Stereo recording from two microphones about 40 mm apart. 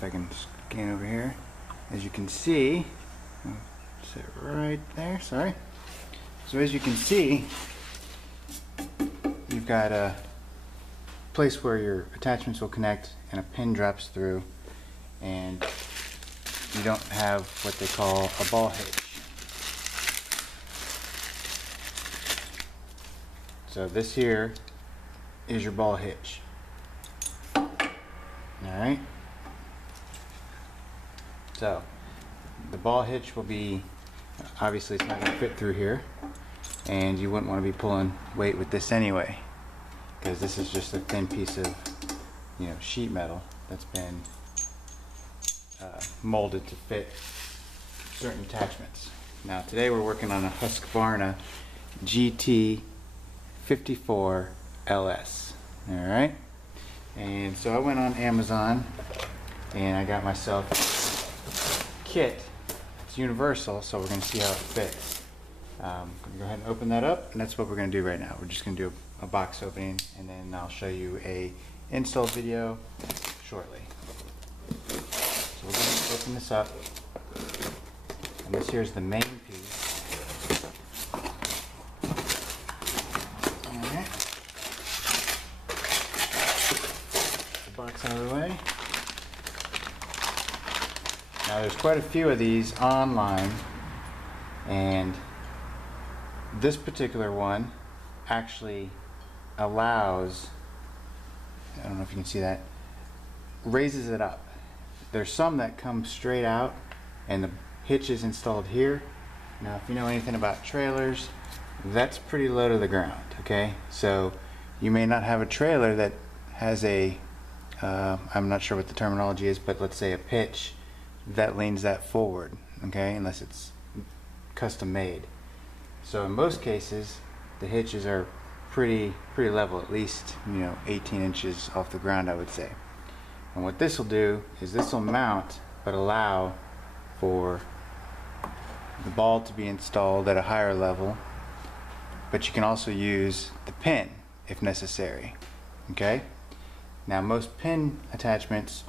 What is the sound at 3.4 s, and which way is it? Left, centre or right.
Speech, centre.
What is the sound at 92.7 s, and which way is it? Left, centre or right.
Pigeon, centre.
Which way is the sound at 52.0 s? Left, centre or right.
Left.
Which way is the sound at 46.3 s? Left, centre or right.
Centre.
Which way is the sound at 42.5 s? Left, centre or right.
Centre.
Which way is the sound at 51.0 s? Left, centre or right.
Centre.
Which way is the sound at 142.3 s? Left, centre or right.
Centre.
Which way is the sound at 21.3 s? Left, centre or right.
Centre.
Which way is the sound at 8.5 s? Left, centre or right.
Centre.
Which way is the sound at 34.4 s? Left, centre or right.
Centre.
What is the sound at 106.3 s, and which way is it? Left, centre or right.
A man's voice, centre.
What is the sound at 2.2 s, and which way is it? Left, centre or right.
Speech, centre.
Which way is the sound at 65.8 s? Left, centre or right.
Centre.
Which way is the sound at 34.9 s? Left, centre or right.
Centre.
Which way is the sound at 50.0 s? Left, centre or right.
Centre.